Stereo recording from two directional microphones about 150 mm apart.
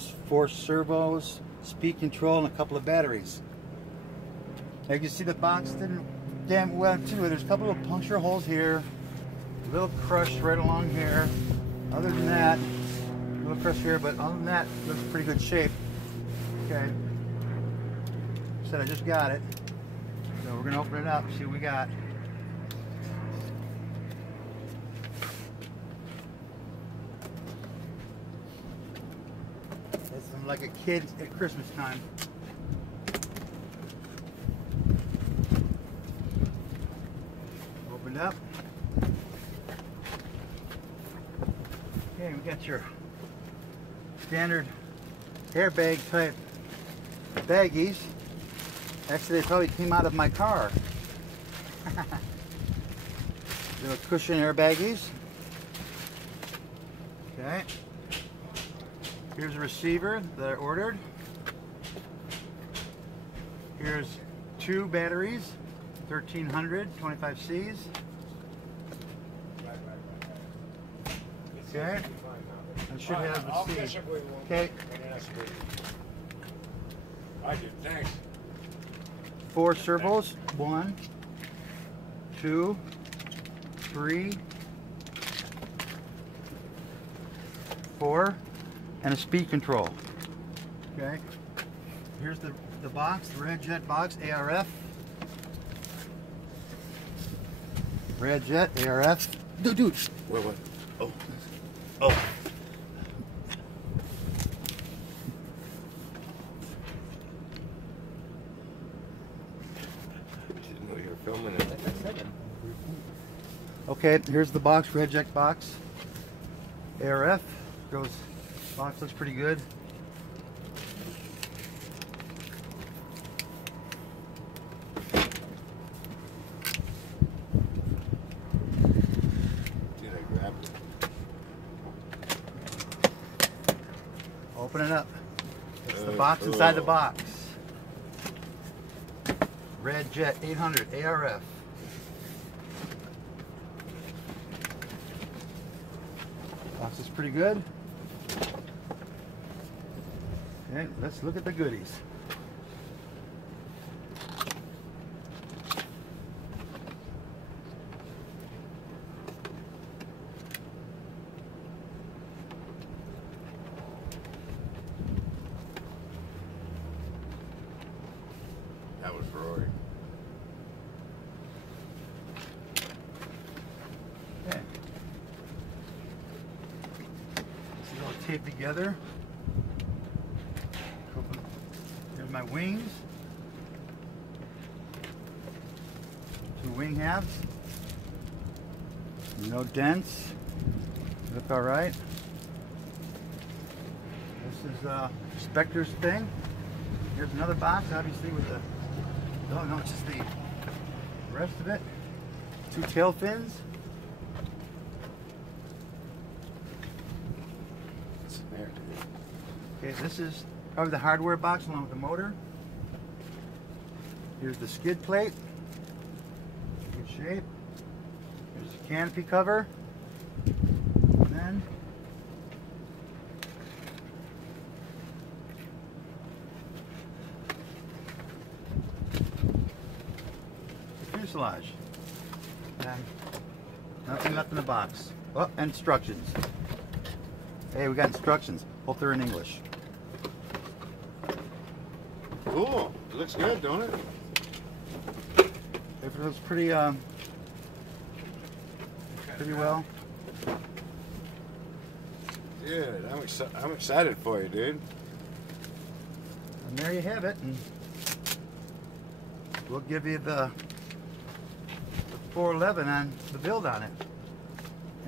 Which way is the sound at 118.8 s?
20° right (ahead or behind).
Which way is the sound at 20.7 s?
Centre (ahead or behind).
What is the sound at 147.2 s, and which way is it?
Speech, 30° right (ahead or behind).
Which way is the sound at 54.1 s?
20° right (ahead or behind).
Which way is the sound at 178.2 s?
5° right (ahead or behind).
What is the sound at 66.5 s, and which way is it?
Speech, 5° right (ahead or behind).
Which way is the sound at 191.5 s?
20° right (ahead or behind).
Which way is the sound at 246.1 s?
20° right (ahead or behind).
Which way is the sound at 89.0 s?
5° right (ahead or behind).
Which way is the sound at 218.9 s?
10° right (ahead or behind).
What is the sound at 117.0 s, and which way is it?
Speech, 20° right (ahead or behind).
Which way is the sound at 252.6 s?
30° right (ahead or behind).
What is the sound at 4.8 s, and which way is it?
Speech, 35° right (ahead or behind).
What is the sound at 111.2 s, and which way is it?
Speech, 45° right (ahead or behind).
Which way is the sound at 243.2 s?
35° right (ahead or behind).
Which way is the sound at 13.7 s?
25° right (ahead or behind).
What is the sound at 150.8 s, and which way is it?
Speech, 20° right (ahead or behind).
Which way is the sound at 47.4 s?
20° right (ahead or behind).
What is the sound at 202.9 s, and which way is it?
Speech, 15° right (ahead or behind).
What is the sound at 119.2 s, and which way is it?
Speech, 5° right (ahead or behind).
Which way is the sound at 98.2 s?
30° right (ahead or behind).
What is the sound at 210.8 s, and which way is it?
Speech, 10° right (ahead or behind).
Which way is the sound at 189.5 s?
15° right (ahead or behind).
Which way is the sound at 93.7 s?
Centre (ahead or behind).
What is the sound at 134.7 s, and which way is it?
Speech, 20° right (ahead or behind).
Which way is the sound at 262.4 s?
10° right (ahead or behind).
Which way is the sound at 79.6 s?
15° right (ahead or behind).